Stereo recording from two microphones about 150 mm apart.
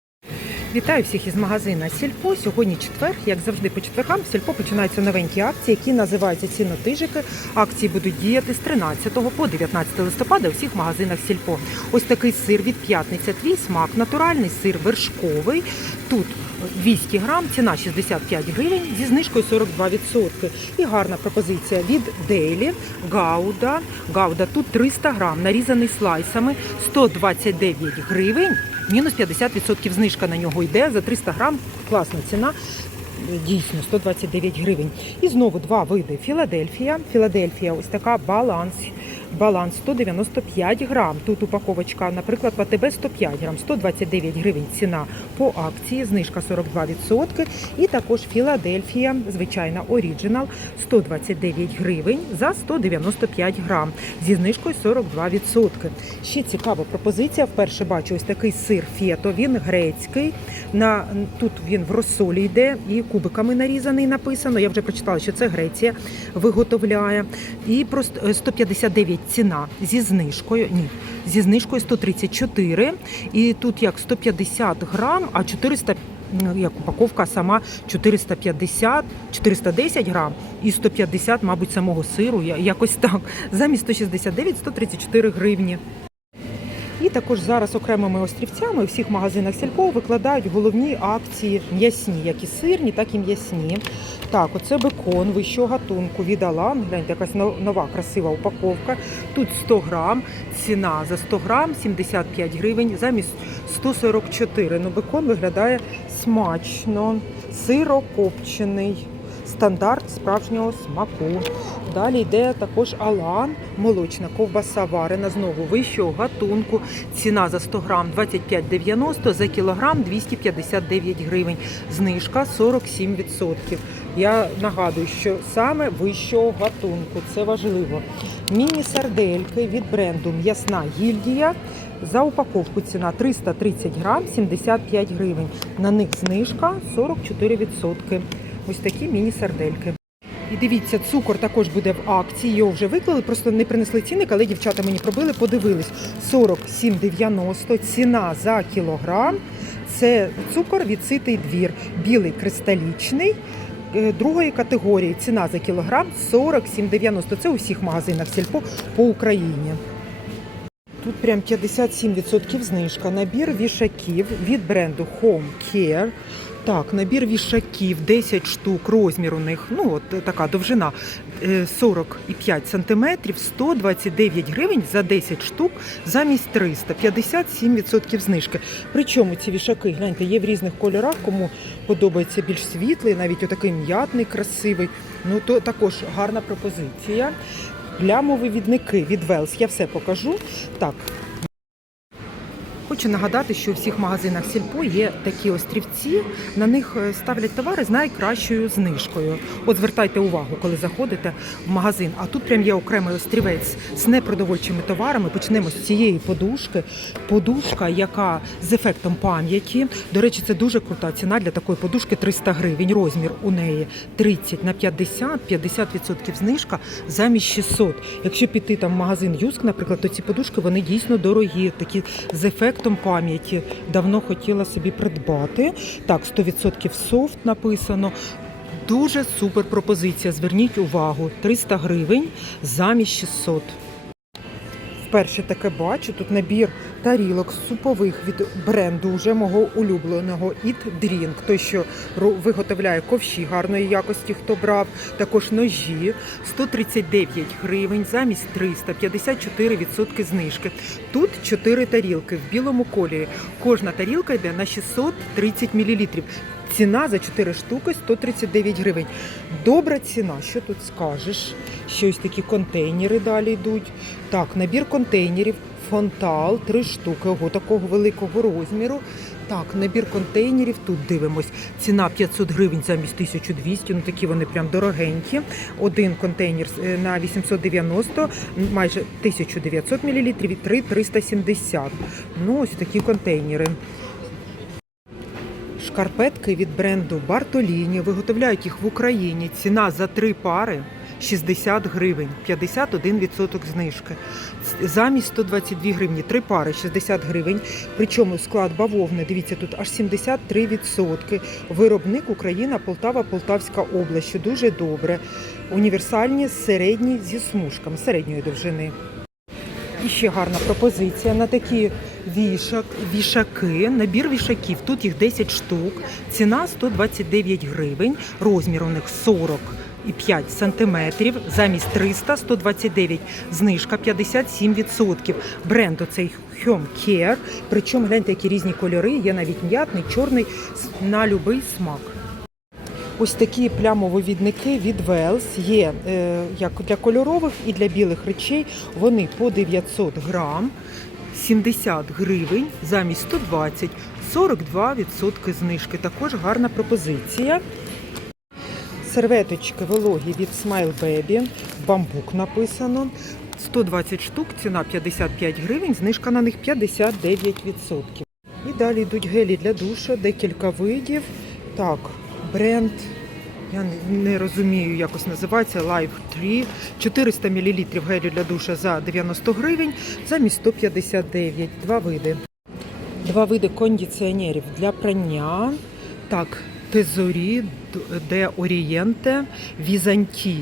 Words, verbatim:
Вітаю всіх із магазина Сільпо. Сьогодні четвер, як завжди по четвергам, в Сільпо починаються новенькі акції, які називаються цінотижики. Акції будуть діяти з тринадцятого по дев'ятнадцяте листопада у всіх магазинах Сільпо. Ось такий сир від П'ятниця Твій смак, натуральний сир вершковий. Тут двісті грам, ціна шістдесят п'ять гривень, зі знижкою сорок два відсотки. І гарна пропозиція від Дейлі, Гауда. Гауда тут триста грам, нарізаний слайсами, сто двадцять дев'ять гривень. Мінус п'ятдесят відсотків знижка на нього йде, за триста грам, класна ціна, дійсно, сто двадцять дев'ять гривень. І знову два види Філадельфія. Філадельфія, ось така баланс, баланс сто дев'яносто п'ять грам. Тут упаковочка, наприклад, в АТБ сто п'ять грам, сто двадцять дев'ять гривень ціна по акції, знижка сорок два відсотки. І також Філадельфія, звичайна оріджинал, сто двадцять дев'ять гривень за сто дев'яносто п'ять грам, зі знижкою сорок два відсотки. Ще цікава пропозиція, вперше бачу ось такий сир фето, він грецький, на, тут він в розсолі йде і кубиками нарізаний написано, я вже прочитала, що це Греція виготовляє. І просто сто п'ятдесят дев'ять ціна зі знижкою, ні, зі знижкою сто тридцять чотири, і тут як сто п'ятдесят грам, а чотириста, як упаковка сама чотириста п'ятдесят, чотириста десять грам і сто п'ятдесят, мабуть, самого сиру, якось так, замість сто шістдесят дев'ять, сто тридцять чотири гривні. І також зараз окремими острівцями у всіх магазинах Сільпо викладають головні акції м'ясні, як і сирні, так і м'ясні. Так, оце бекон вищого гатунку від Алан. Гляньте, якась нова красива упаковка. Тут сто грам, ціна за сто грам сімдесят п'ять гривень, замість сто сорок чотири. Ну, бекон виглядає смачно, сирокопчений. Стандарт справжнього смаку. Далі йде також Алан, молочна ковбаса варена, знову вищого гатунку. Ціна за сто грам двадцять п'ять дев'яносто, за кілограм двісті п'ятдесят дев'ять гривень. Знижка сорок сім відсотків. Я нагадую, що саме вищого гатунку, це важливо. Міні-сардельки від бренду М'ясна гільдія. За упаковку ціна триста тридцять грам, сімдесят п'ять гривень. На них знижка сорок чотири відсотки. Ось такі міні-сардельки. І дивіться, цукор також буде в акції, його вже виклали, просто не принесли цінник, але дівчата мені пробили, подивились. сорок сім дев'яносто, ціна за кілограм. Це цукор від Ситий двір, білий кристалічний, другої категорії. Ціна за кілограм сорок сім дев'яносто. Це у всіх магазинах Сільпо по Україні. Тут прям п'ятдесят сім відсотків знижка. Набір вішаків від бренду Home Care. Так, набір вішаків, десять штук, розмір у них, ну от така довжина, сорок п'ять сантиметрів, сто двадцять дев'ять гривень за десять штук, замість триста, п'ятдесят сім відсотків знижки. Причому ці вішаки, гляньте, є в різних кольорах, кому подобається більш світлий, навіть отакий м'ятний, красивий, ну то також гарна пропозиція. Плямові відники від Велс, я все покажу. Так. Хочу нагадати, що у всіх магазинах Сільпо є такі острівці, на них ставлять товари з найкращою знижкою. От звертайте увагу, коли заходите в магазин. А тут прям є окремий острівець з непродовольчими товарами. Почнемо з цієї подушки. Подушка, яка з ефектом пам'яті. До речі, це дуже крута ціна для такої подушки, триста гривень. Розмір у неї тридцять на п'ятдесят, п'ятдесят відсотків знижка замість шістсот. Якщо піти там в магазин Юск, наприклад, то ці подушки, вони дійсно дорогі, такі з ефектом пам'яті. Давно хотіла собі придбати. Так, сто відсотків софт написано. Дуже супер пропозиція. Зверніть увагу. триста гривень замість шістсот. Вперше таке бачу. Тут набір тарілок супових від бренду вже мого улюбленого Eat Drink. Той, що виготовляє ковші гарної якості, хто брав. Також ножі. сто тридцять дев'ять гривень замість триста, п'ятдесят чотири відсотки знижки. Тут чотири тарілки в білому кольорі. Кожна тарілка йде на шістсот тридцять мілілітрів. Ціна за чотири штуки сто тридцять дев'ять гривень. Добра ціна, що тут скажеш? Ще ось такі контейнери далі йдуть. Так, набір контейнерів, фонтал, три штуки, ого, такого великого розміру. Так, набір контейнерів, тут дивимось. Ціна п'ятсот гривень замість тисяча двісті, ну такі вони прям дорогенькі. Один контейнер на вісімсот дев'яносто, майже тисяча дев'ятсот мілілітрів і три триста сімдесят. Ну, ось такі контейнери. Шкарпетки від бренду Бартоліні, виготовляють їх в Україні. Ціна за три пари шістдесят гривень, п'ятдесят один відсоток знижки. Замість сто двадцять дві гривні, три пари шістдесят гривень. Причому склад бавовни, дивіться, тут аж сімдесят три відсотки. Виробник Україна, Полтава, Полтавська область, що дуже добре. Універсальні, середні зі смужками, середньої довжини. І ще гарна пропозиція на такі вішак, вішаки, набір вішаків. Тут їх десять штук, ціна сто двадцять дев'ять гривень, розмір у них сорок і п'ять сантиметрів, замість триста, сто двадцять дев'ять, знижка п'ятдесят сім відсотків. Бренд оцей Home Care, причому гляньте, які різні кольори, є навіть м'ятний, чорний, на будь-який смак. Ось такі плямовивідники від Wells є е, як для кольорових і для білих речей. Вони по дев'ятсот грам, сімдесят гривень замість сто двадцять, сорок два відсотки знижки. Також гарна пропозиція. Серветочки вологі від Smile Baby, бамбук написано. сто двадцять штук, ціна п'ятдесят п'ять гривень, знижка на них п'ятдесят дев'ять відсотків. І далі йдуть гелі для душу, декілька видів. Так, бренд, я не розумію, якось називається, Life три, чотириста мілілітрів гелю для душу за дев'яносто гривень, замість сто п'ятдесят дев'ять, два види. Два види кондиціонерів для прання, так, Тезорі, Де Орієнте, Візантій.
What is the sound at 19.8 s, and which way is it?
Speech, 25° left (ahead or behind).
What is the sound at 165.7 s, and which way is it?
Speech, 25° left (ahead or behind).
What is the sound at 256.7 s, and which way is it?
A woman's voice, 10° left (ahead or behind).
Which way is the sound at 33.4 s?
35° left (ahead or behind).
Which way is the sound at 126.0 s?
30° left (ahead or behind).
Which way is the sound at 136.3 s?
10° left (ahead or behind).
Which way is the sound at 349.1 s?
25° left (ahead or behind).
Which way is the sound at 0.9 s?
10° left (ahead or behind).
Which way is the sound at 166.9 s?
30° left (ahead or behind).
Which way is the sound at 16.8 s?
10° left (ahead or behind).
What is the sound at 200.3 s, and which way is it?
Speech, 10° right (ahead or behind).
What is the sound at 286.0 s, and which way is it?
Speech, 25° left (ahead or behind).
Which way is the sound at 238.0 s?
20° left (ahead or behind).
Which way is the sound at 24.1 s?
15° left (ahead or behind).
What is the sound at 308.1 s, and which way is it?
Speech, 15° left (ahead or behind).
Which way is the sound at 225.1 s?
25° left (ahead or behind).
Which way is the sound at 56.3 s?
30° left (ahead or behind).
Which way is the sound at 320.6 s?
15° left (ahead or behind).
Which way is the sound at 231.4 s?
40° left (ahead or behind).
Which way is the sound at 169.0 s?
15° left (ahead or behind).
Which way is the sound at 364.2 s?
20° left (ahead or behind).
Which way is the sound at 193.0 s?
20° left (ahead or behind).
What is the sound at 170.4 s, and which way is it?
Speech, 15° left (ahead or behind).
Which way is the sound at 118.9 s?
20° left (ahead or behind).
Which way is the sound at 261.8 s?
40° left (ahead or behind).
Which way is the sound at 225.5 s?
50° left (ahead or behind).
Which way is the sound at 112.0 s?
30° left (ahead or behind).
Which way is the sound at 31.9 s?
25° left (ahead or behind).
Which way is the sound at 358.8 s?
25° left (ahead or behind).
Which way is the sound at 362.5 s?
20° left (ahead or behind).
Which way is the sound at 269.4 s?
25° left (ahead or behind).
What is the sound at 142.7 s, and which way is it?
Speech, 25° left (ahead or behind).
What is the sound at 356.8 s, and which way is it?
Speech, 35° left (ahead or behind).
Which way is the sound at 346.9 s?
45° left (ahead or behind).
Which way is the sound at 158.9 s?
30° left (ahead or behind).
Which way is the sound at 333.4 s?
20° left (ahead or behind).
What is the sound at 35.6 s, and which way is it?
Speech, 20° left (ahead or behind).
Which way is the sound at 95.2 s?
35° left (ahead or behind).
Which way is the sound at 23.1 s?
10° left (ahead or behind).